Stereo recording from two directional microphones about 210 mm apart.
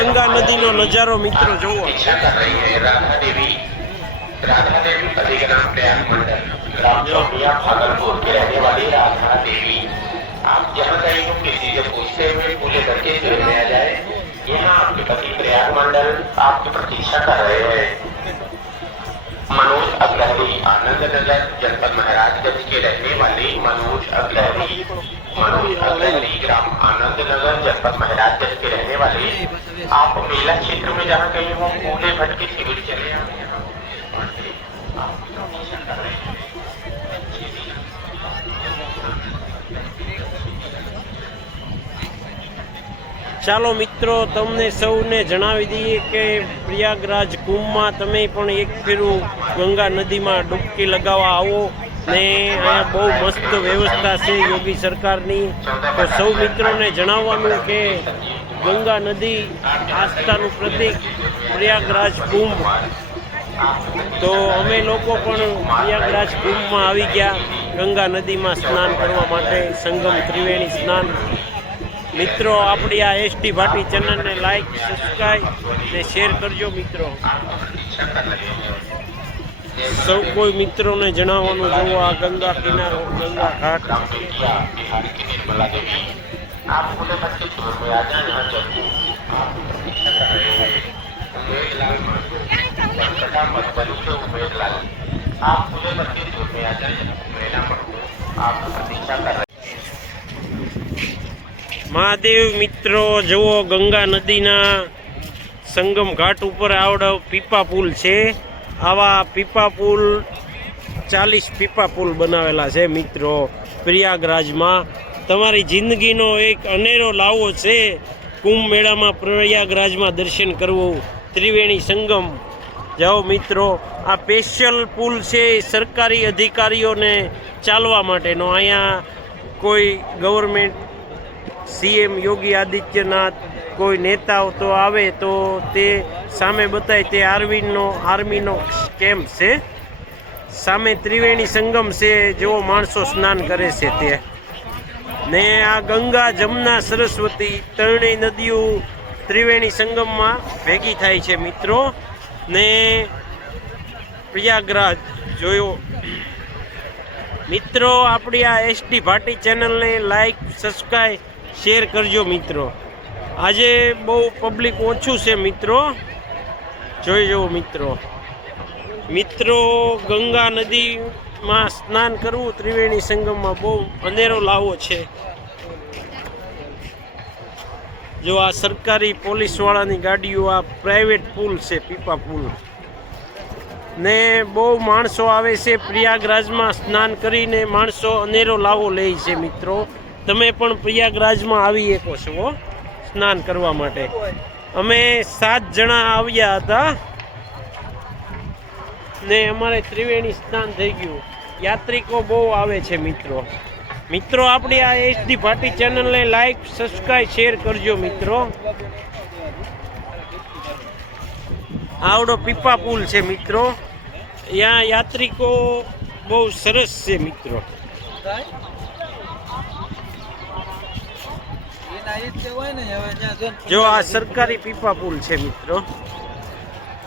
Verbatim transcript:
ગંગા નદીનો નજારો મિત્રો જોવો. राधा देवी अधिग्राम प्रयाग मंडल ग्राम चौकिया भागलपुर के रहने वाली राधा देवी. आप जहाँ कहीं को किसी से पूछते हुए पूरे करके जुड़ में आ जाए. यहाँ आपके पति प्रयाग मंडल आपकी प्रतीक्षा कर रहे हैं. मनोज अग्रहरी आनंद नगर जनपद महाराजगंज के रहने वाले मनोज अग्रहरी मनोज अग्रहरी ग्राम आनंद नगर जनपद महाराजगंज के रहने वाले आप मेला क्षेत्र में जहाँ कहीं हो पूरे भट्ट के शिविर चले ચાલો મિત્રો તમને સૌને જણાવી દઈએ કે પ્રયાગરાજ કુંભમાં તમે પણ એક ફેરું ગંગા નદીમાં ડૂબકી લગાવવા આવો ને અહીંયા બહુ મસ્ત વ્યવસ્થા છે યોગી સરકારની. તો સૌ મિત્રોને જણાવવાનું કે ગંગા નદી આસ્થાનું પ્રતીક પ્રયાગરાજ કુંભ. તો અમે લોકો પણ પ્રયાગરાજ કુંભમાં આવી ગયા ગંગા નદીમાં સ્નાન કરવા માટે, સંગમ ત્રિવેણી સ્નાન. મિત્રો આપણી આ એસટી ભાટી ચેનલને લાઈક, સબસ્ક્રાઈબ ને શેર કરજો મિત્રો. સૌ કોઈ મિત્રોને જણાવવાનું જોવો આ ગંગા કિનારો, ગંગા ઘાટ. મહાદેવ મિત્રો જુઓ ગંગા નદીના સંગમ ઘાટ ઉપર આવડો પીપા પુલ છે. આવા પીપા પુલ ચાલીસ પીપા પુલ બનાવેલા છે મિત્રો પ્રયાગરાજમાં. તમારી જિંદગીનો એક અનેરો લાવો છે કુંભ મેળામાં પ્રયાગરાજમાં દર્શન કરવું. ત્રિવેણી સંગમ જાઓ મિત્રો. આ સ્પેશિયલ પુલ છે સરકારી અધિકારીઓને ચાલવા માટેનો. અહીંયા કોઈ ગવર્મેન્ટ સીએમ યોगी આદિત્યનાથ કોઈ નેતાઓ તો આવે તો તે સામે બતાય તે આર્મીનો આર્મીનો કેમ્પ છે. સામે ત્રિવેણી સંગમ છે, જેવો માણસો સ્નાન કરે છે તે. ને આ ગંગા, જમના, સરસ્વતી ત્રણેય નદીઓ ત્રિવેણી સંગમમાં ભેગી થાય છે મિત્રો. ને પ્રયાગરાજ જોયો મિત્રો. આપણી આ એસટી ભાટી ચેનલને લાઈક, સબસ્ક્રાઈબ, શેર કરજો મિત્રો. આજે બહુ પબ્લિક ઓછું છે મિત્રો, જોઈ જવો મિત્રો. મિત્રો ગંગા નદીમાં સ્નાન કરવું ત્રિવેણી સંગમમાં બહુ અનેરો લાવો છે. જો આ સરકારી પોલીસવાળાની ગાડીઓ, આ પ્રાઇવેટ પુલ છે પીપા પુલ. ને બહુ માણસો આવે છે પ્રયાગરાજમાં સ્નાન કરીને, માણસો અનેરો લાવો લે છે મિત્રો. તમે પણ પ્રયાગરાજમાં આવી શકો છો સ્નાન કરવા માટે. અમે સાત જણા આવ્યા હતા ને અમારે ત્રિવેણી સ્નાન થઈ ગયું. યાત્રિકો બહુ આવે છે મિત્રો. મિત્રો આપણી આ એસડી ભાટી ચેનલને લાઈક, સબસ્ક્રાઈબ, શેર કરજો મિત્રો. આવડો પીપા પુલ છે મિત્રો. यहाँ यात्रिको बहुत सरस से मित्रों जो आ सरकारी पीपा पुल है मित्रों।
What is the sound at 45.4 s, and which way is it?
Speech, 10° right (ahead or behind).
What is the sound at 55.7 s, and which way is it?
Speech, 5° left (ahead or behind).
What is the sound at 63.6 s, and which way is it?
Speech, 15° right (ahead or behind).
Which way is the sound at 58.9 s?
5° right (ahead or behind).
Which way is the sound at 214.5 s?
25° left (ahead or behind).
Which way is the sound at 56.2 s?
5° right (ahead or behind).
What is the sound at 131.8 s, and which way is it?
Speech, 15° left (ahead or behind).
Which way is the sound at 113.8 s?
20° left (ahead or behind).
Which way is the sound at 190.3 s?
30° left (ahead or behind).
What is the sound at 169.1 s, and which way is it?
Speech, 35° left (ahead or behind).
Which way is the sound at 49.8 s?
10° right (ahead or behind).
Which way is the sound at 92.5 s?
45° right (ahead or behind).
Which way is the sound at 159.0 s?
20° left (ahead or behind).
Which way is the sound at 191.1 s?
15° left (ahead or behind).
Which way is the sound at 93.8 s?
20° right (ahead or behind).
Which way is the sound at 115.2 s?
35° left (ahead or behind).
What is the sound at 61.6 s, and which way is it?
Speech, 10° right (ahead or behind).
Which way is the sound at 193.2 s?
Centre (ahead or behind).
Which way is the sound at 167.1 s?
20° left (ahead or behind).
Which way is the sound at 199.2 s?
Centre (ahead or behind).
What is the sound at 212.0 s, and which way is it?
Speech, 20° left (ahead or behind).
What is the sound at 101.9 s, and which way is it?
Speech, 10° left (ahead or behind).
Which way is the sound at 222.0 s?
10° right (ahead or behind).